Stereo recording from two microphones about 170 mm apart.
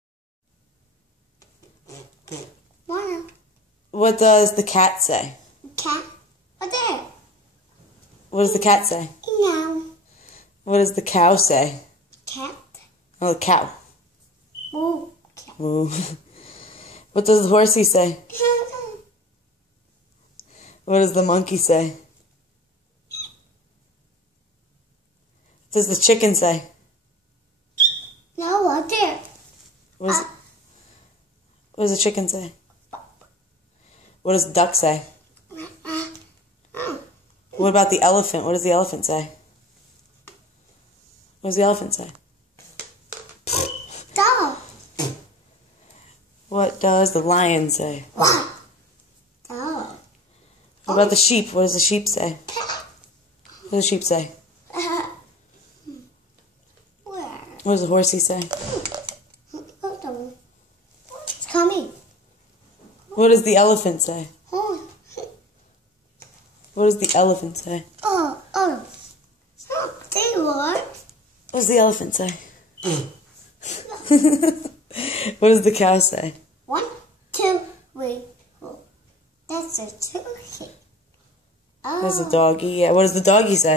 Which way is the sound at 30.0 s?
35° left (ahead or behind).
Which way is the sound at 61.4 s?
10° left (ahead or behind).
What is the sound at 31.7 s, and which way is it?
Speech, 35° left (ahead or behind).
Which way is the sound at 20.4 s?
45° left (ahead or behind).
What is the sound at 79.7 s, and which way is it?
Speech, 20° left (ahead or behind).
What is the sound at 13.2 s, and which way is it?
Speech, 40° left (ahead or behind).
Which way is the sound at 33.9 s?
40° left (ahead or behind).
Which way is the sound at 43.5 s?
40° left (ahead or behind).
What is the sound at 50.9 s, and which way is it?
Speech, 40° left (ahead or behind).